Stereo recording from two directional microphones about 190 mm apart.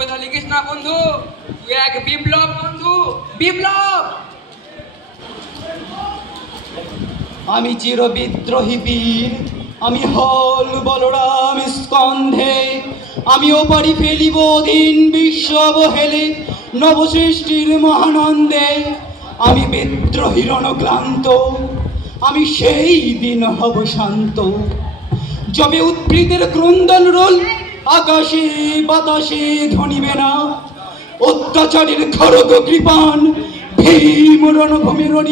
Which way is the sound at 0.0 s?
55° left (ahead or behind).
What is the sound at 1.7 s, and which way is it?
A man's voice, 55° left (ahead or behind).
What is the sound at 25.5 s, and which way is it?
A man's voice, 45° left (ahead or behind).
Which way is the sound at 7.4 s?
50° left (ahead or behind).